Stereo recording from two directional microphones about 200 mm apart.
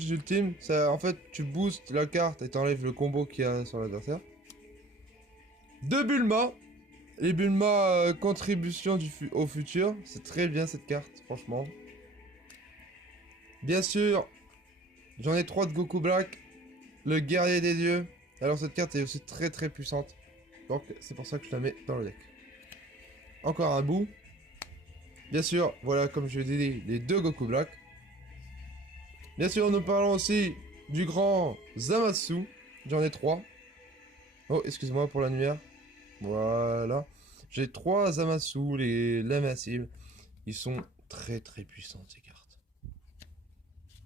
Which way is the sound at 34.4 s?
35° right (ahead or behind).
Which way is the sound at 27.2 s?
30° right (ahead or behind).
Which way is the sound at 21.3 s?
40° right (ahead or behind).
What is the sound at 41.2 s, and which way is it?
Speech, 40° right (ahead or behind).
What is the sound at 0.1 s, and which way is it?
Speech, 40° right (ahead or behind).